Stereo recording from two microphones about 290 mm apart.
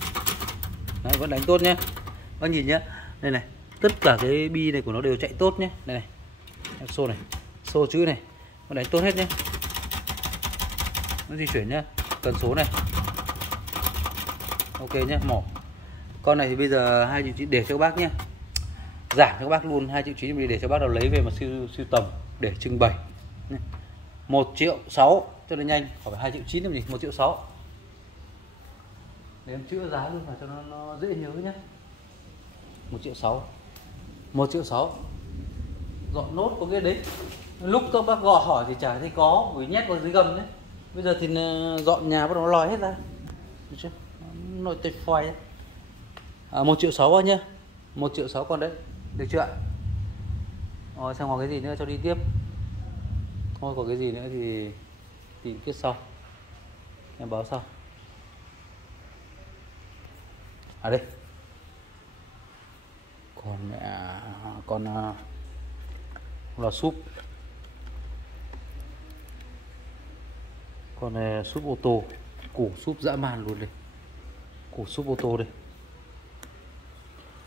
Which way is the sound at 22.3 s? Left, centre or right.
Centre.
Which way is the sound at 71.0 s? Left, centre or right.
Centre.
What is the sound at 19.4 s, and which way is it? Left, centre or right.
Speech, centre.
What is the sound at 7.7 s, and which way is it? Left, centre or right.
A man's voice, centre.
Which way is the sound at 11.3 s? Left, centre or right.
Centre.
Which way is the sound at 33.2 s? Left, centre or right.
Centre.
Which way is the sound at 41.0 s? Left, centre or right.
Centre.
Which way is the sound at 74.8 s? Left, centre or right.
Centre.